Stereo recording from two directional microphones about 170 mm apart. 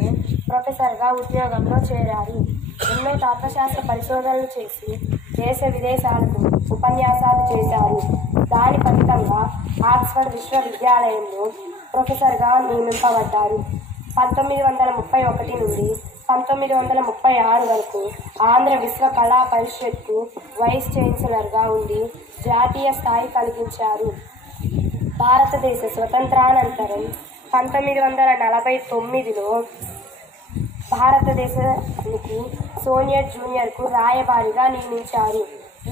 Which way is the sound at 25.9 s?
35° right (ahead or behind).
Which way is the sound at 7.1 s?
40° right (ahead or behind).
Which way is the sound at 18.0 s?
35° right (ahead or behind).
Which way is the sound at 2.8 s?
35° right (ahead or behind).